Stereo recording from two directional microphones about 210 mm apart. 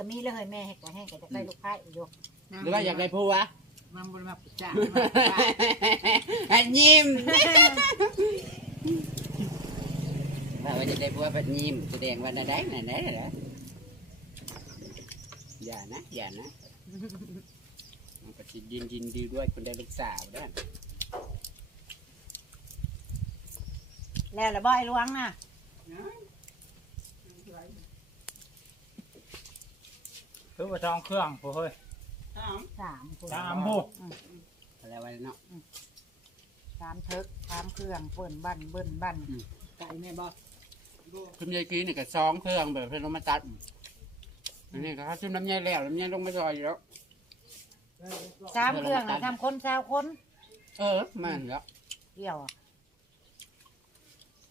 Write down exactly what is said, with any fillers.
มีแล้วเฮ้ยแม่ให้ก็ให้ก็จะได้ลูกไผ่อยู่หรือว่าอยากได้ผัวมันบริมาจ้าปัดยิ้มเราจะได้ผัวปัดยิ้มแสดงว่าได้ได้ไหนได้เหรออย่านะอย่านะมันก็จะยินยินดีด้วยคนได้ลูกสาวด้านแล้วละบ่อยล้วงน่ะคือว่าจองเครื่องพอเฮ้ยสามสามสามบุกอะไรไว้เนาะสามเทิกสามเครื่องเบิ้ลบั่นเบิ้ลบั่นไก่แม่บอกคุณยายกี้นี่ก็สองเครื่องแบบเพื่อนลงมาตัดนี่เขาชุบน้ำยาแล้วน้ำยาลงมาซอยอยู่แล้วสามเครื่องนะทำคนสาวคนเออมันแล้วเกี่ยว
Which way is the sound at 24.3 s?
5° left (ahead or behind).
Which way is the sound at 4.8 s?
25° right (ahead or behind).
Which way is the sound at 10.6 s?
20° right (ahead or behind).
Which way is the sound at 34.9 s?
15° right (ahead or behind).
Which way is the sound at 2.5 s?
15° right (ahead or behind).